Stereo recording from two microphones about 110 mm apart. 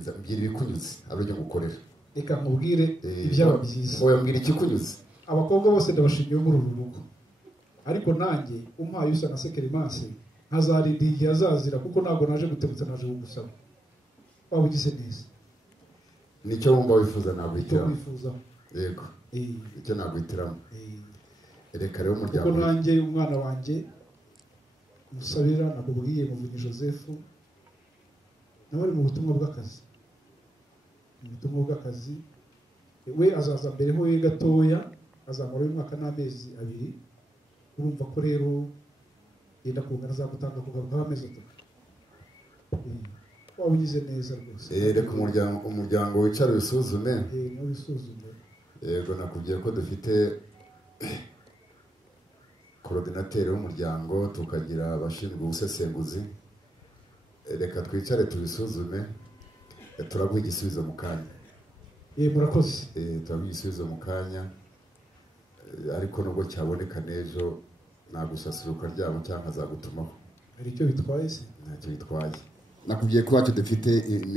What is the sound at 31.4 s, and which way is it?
Speech, 35° left (ahead or behind).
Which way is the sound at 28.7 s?
35° left (ahead or behind).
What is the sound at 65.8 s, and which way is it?
Speech, 35° left (ahead or behind).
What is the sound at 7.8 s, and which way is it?
Speech, 35° left (ahead or behind).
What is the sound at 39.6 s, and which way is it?
A man's voice, 35° left (ahead or behind).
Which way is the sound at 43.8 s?
35° left (ahead or behind).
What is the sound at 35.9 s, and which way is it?
Speech, 35° left (ahead or behind).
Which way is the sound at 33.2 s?
35° left (ahead or behind).